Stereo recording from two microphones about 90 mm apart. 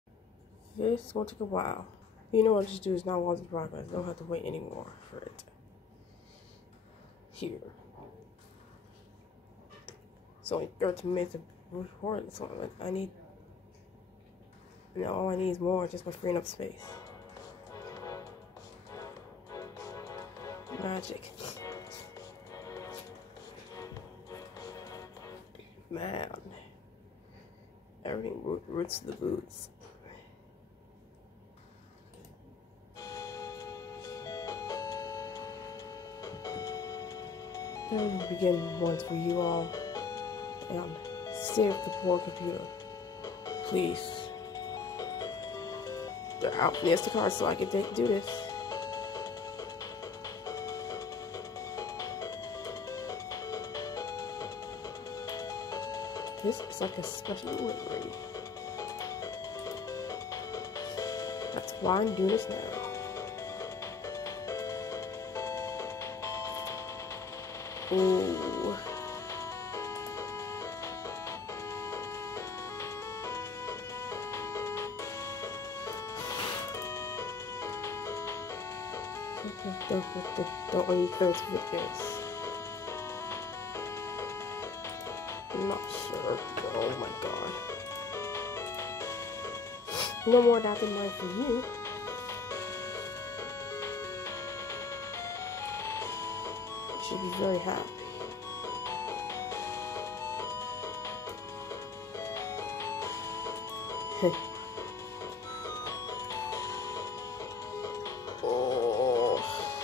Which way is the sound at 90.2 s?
30° left (ahead or behind).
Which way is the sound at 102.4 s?
30° left (ahead or behind).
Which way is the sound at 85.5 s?
30° left (ahead or behind).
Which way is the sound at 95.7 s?
30° left (ahead or behind).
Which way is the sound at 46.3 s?
45° left (ahead or behind).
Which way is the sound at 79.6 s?
30° left (ahead or behind).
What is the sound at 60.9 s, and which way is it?
Music, 40° left (ahead or behind).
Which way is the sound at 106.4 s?
35° left (ahead or behind).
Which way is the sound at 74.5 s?
30° left (ahead or behind).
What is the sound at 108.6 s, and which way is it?
Music, 45° left (ahead or behind).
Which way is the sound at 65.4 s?
30° left (ahead or behind).